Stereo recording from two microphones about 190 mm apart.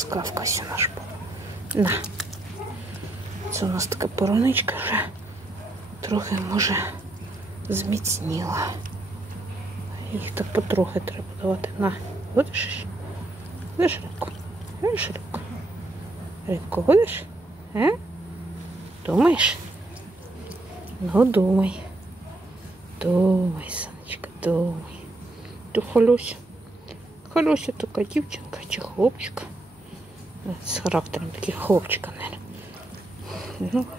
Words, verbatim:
Скавкайся наш був. На. Це у нас така полуничка вже трохи, може, зміцніла. Їх так потрохи треба давати. На, будеш? Будеш рибку? Будеш рибку? Рибку будеш? Е? Думаєш? Ну, думай. Думай, сонечко, думай. Ти Халюся. Халюся така дівчинка чи хлопчик. З характером такий хлопчика, мабуть. Ну,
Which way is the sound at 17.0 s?
10° right (ahead or behind).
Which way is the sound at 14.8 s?
15° right (ahead or behind).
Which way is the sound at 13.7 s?
10° right (ahead or behind).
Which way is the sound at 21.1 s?
10° right (ahead or behind).